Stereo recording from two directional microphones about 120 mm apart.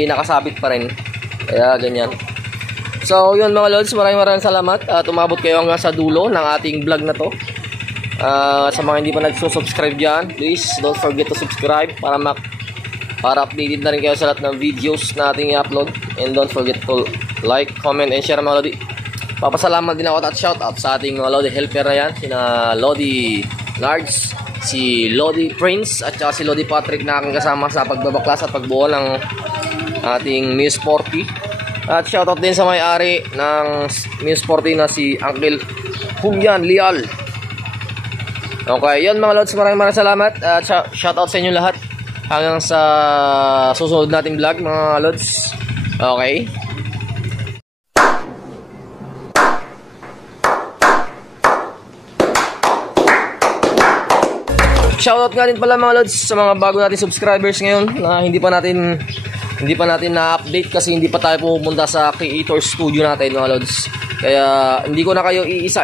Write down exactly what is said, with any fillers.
nakasabit pa rin. Kaya ganyan. So yun mga lods, maraming maraming salamat at umabot kayo hanggang sa dulo ng ating vlog na to. Uh, sa mga hindi pa nagsusubscribe dyan, please don't forget to subscribe para mak para updated na rin kayo sa lahat ng videos na ating i-upload. And don't forget to like, comment, and share mga lodi. Papasalamat din ako at shoutout sa ating mga lodi helper na yan, sina Lodi Nards, si Lodi Prince at saka si Lodi Patrick na aking kasama sa pagbabaklas at pagbuo ng ating Muse forty. At shoutout din sa may-ari ng Muse forty na si Uncle Julian Leal. Okay, yun mga lods, maraming maraming salamat at shoutout sa inyo lahat hanggang sa susunod nating vlog mga lods. Okay. Shoutout nga din pala mga lods sa mga bago natin subscribers ngayon na hindi pa natin hindi pa natin na-update kasi hindi pa tayo pumunta sa creator studio natin mga lods. Kaya hindi ko na kayo iisa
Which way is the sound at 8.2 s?
5° right (ahead or behind).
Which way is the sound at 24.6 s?
5° left (ahead or behind).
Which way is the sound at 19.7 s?
10° left (ahead or behind).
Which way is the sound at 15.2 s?
15° right (ahead or behind).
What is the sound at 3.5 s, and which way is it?
Speech, centre (ahead or behind).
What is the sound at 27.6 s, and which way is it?
A man's voice, 20° left (ahead or behind).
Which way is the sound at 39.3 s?
25° right (ahead or behind).